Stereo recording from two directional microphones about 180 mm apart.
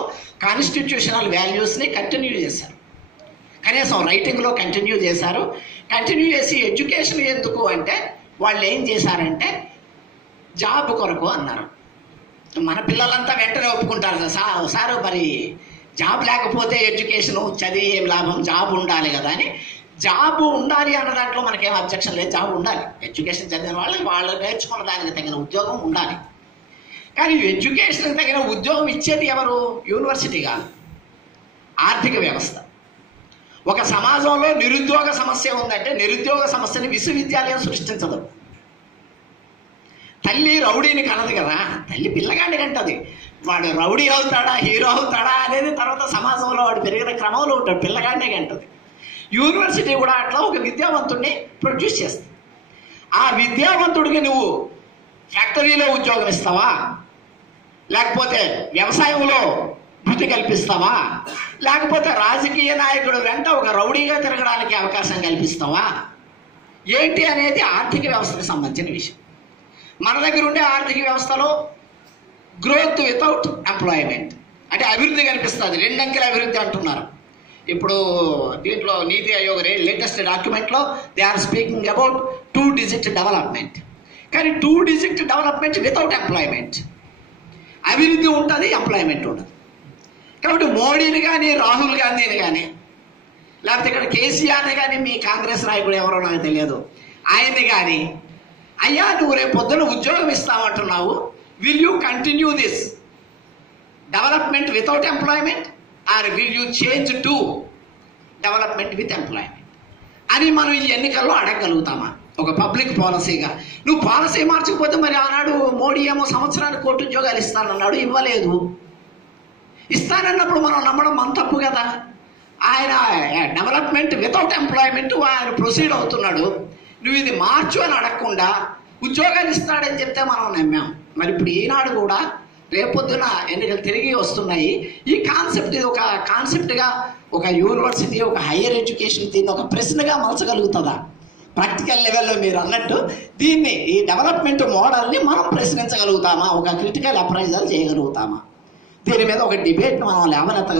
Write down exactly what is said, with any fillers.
Constitutional వాల్యూస్ని continue చేశారు. కనీసం రైటింగ్లో కంటిన్యూ చేశారు. కంటిన్యూ చేసి ఎడ్యుకేషన్ ఎందుకు అంటే వాళ్ళు ఏం చేశారంటే జాబ్ కొరకు అన్నారు. మన పిల్లలంతా వెంటనే ఒప్పుకుంటారు, సార్ సార్ మరి జాబ్ లేకపోతే ఎడ్యుకేషన్ చదివి ఏం లాభం, జాబ్ ఉండాలి కదా అని. జాబ్ ఉండాలి అన్న దాంట్లో మనకేం అబ్జెక్షన్ లేదు, జాబ్ ఉండాలి. ఎడ్యుకేషన్ చదివిన వాళ్ళు వాళ్ళు నేర్చుకున్న దానికి తగిన ఉద్యోగం ఉండాలి. కానీ ఎడ్యుకేషన్కి తగిన ఉద్యోగం ఇచ్చేది ఎవరు? యూనివర్సిటీ కాదు, ఆర్థిక వ్యవస్థ. ఒక సమాజంలో నిరుద్యోగ సమస్య ఉందంటే నిరుద్యోగ సమస్యని విశ్వవిద్యాలయం సృష్టించదు. తల్లి రౌడీని కనదు కదా, తల్లి పిల్లగాడిని కంటది. వాడు రౌడీ అవుతాడా హీరో అవుతాడా అనేది తర్వాత సమాజంలో వాడు పెరిగిన క్రమంలో ఉంటాడు, పిల్లగాడినే కంటది. యూనివర్సిటీ కూడా అట్లా ఒక విద్యావంతుడిని ప్రొడ్యూస్ చేస్తుంది. ఆ విద్యావంతుడికి నువ్వు ఫ్యాక్టరీలో ఉద్యోగం ఇస్తావా, లేకపోతే వ్యవసాయంలో భృతి కల్పిస్తావా, లేకపోతే రాజకీయ నాయకుడు వెంట ఒక రౌడీగా తిరగడానికి అవకాశం కల్పిస్తావా ఏంటి అనేది ఆర్థిక వ్యవస్థకు సంబంధించిన విషయం. మన దగ్గర ఉండే ఆర్థిక వ్యవస్థలో గ్రోత్ వితౌట్ ఎంప్లాయ్మెంట్ అంటే అభివృద్ధి కనిపిస్తుంది. రెండంకెల అభివృద్ధి అంటున్నారు. ఇప్పుడు దీంట్లో నీతి Aayog latest డాక్యుమెంట్లో they are speaking about two digit development. కానీ two digit development without employment. అభివృద్ధి ఉంటుంది, ఎంప్లాయ్మెంట్ ఉండదు. కాబట్టి మోడీని కానీ రాహుల్ గాంధీని కానీ లేకపోతే ఇక్కడ కేసీఆర్ని కానీ మీ కాంగ్రెస్ నాయకుడు ఎవరో నాకు తెలియదు ఆయన్ని కానీ, అయ్యా నువ్వు రేపు పొద్దున ఉద్యోగం ఇస్తామంటున్నావు, will you continue this development without employment or will you change to development with employment అని మనం ఈ ఎన్నికల్లో అడగగలుగుతామా? ఒక పబ్లిక్ పాలసీగా నువ్వు పాలసీ మార్చకపోతే మరి ఆనాడు మోడీ ఏమో సంవత్సరానికి కోటి ఉద్యోగాలు ఇస్తానన్నాడు, ఇవ్వలేదు. ఇస్తానన్నప్పుడు మనం నమ్మడం మన తప్పు కదా. ఆయన డెవలప్మెంట్ వితౌట్ ఎంప్లాయ్మెంట్ ఆయన ప్రొసీడ్ అవుతున్నాడు, నువ్వు ఇది మార్చు అని అడగకుండా ఉద్యోగాలు ఇస్తాడని చెప్తే మనం నమ్మాం. మరి ఇప్పుడు ఈనాడు కూడా రేపొద్దున ఎన్నికలు తిరిగి వస్తున్నాయి. ఈ కాన్సెప్ట్ ఇది ఒక కాన్సెప్ట్గా ఒక యూనివర్సిటీ ఒక హైయర్ ఎడ్యుకేషన్ దీన్ని ఒక ప్రశ్నగా మలచగలుగుతుందా? ప్రాక్టికల్ లెవెల్లో మీరు అన్నట్టు దీన్ని ఈ డెవలప్మెంట్ మోడల్ని మనం ప్రశ్నించగలుగుతామా? ఒక క్రిటికల్ అప్రైజల్ చేయగలుగుతామా? దీని మీద ఒక డిబేట్ మనం లేవనెత్తగలుగుతాం.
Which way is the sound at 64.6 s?
50° left (ahead or behind).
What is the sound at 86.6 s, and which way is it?
A man's voice, 55° left (ahead or behind).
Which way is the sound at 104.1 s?
55° left (ahead or behind).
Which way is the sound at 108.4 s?
55° left (ahead or behind).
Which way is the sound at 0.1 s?
55° left (ahead or behind).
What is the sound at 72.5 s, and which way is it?
A man's voice, 55° left (ahead or behind).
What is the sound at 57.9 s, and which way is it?
A man's voice, 45° left (ahead or behind).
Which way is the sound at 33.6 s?
50° left (ahead or behind).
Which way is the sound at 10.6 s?
55° left (ahead or behind).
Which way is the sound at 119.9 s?
55° left (ahead or behind).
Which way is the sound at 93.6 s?
55° left (ahead or behind).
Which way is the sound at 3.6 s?
55° left (ahead or behind).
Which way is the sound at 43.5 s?
45° left (ahead or behind).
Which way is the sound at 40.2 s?
45° left (ahead or behind).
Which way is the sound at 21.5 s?
55° left (ahead or behind).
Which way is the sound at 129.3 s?
55° left (ahead or behind).